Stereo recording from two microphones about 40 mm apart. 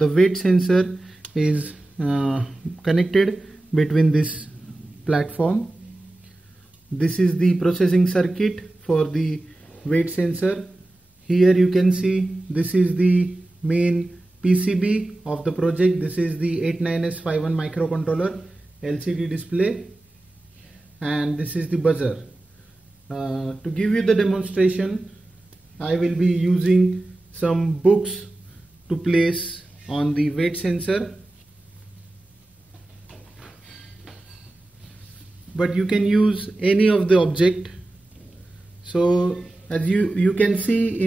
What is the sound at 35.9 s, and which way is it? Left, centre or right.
A man's voice, right.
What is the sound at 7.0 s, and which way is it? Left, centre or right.
Speech, left.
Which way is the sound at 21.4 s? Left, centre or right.
Right.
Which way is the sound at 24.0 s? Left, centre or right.
Centre.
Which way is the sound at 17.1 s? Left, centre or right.
Right.